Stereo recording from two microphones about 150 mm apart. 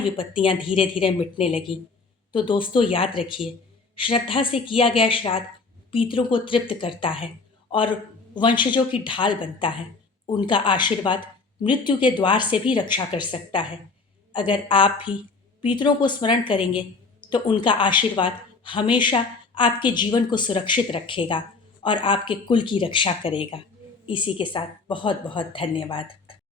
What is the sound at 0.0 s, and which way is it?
A woman's voice, 35° left (ahead or behind).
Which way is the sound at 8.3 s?
30° left (ahead or behind).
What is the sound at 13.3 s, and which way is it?
Speech, 35° left (ahead or behind).